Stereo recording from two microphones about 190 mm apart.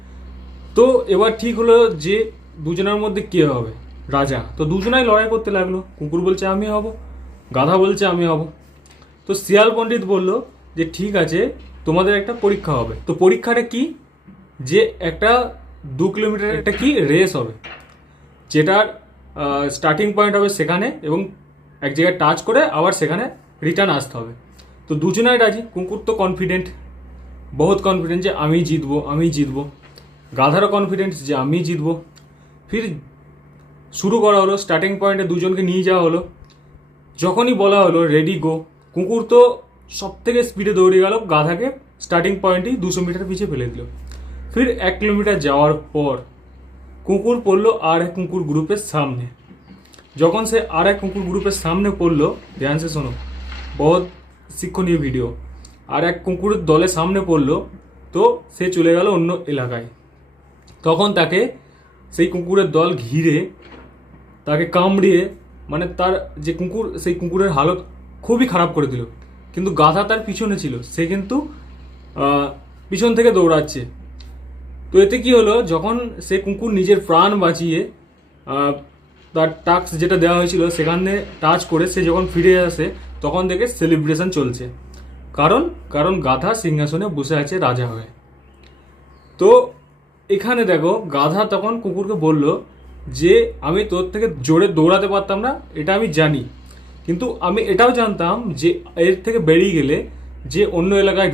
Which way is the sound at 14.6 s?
5° right (ahead or behind).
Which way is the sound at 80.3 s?
10° right (ahead or behind).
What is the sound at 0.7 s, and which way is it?
Speech, 5° right (ahead or behind).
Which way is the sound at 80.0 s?
25° right (ahead or behind).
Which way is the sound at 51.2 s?
25° right (ahead or behind).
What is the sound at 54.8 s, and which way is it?
Speech, 25° right (ahead or behind).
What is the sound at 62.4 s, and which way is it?
A man's voice, 5° right (ahead or behind).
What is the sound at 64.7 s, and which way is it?
A man's voice, 10° right (ahead or behind).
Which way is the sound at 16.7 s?
5° right (ahead or behind).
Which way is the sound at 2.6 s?
10° right (ahead or behind).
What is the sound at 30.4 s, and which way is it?
Speech, 5° right (ahead or behind).